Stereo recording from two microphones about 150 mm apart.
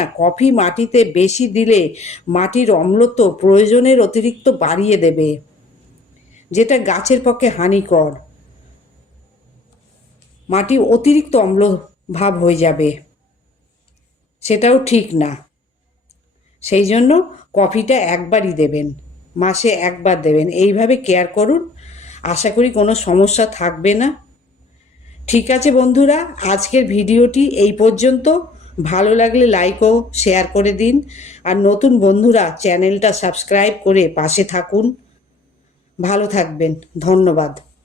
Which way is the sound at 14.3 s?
45° left (ahead or behind).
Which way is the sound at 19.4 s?
45° left (ahead or behind).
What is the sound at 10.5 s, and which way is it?
Speech, 45° left (ahead or behind).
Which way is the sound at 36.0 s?
50° left (ahead or behind).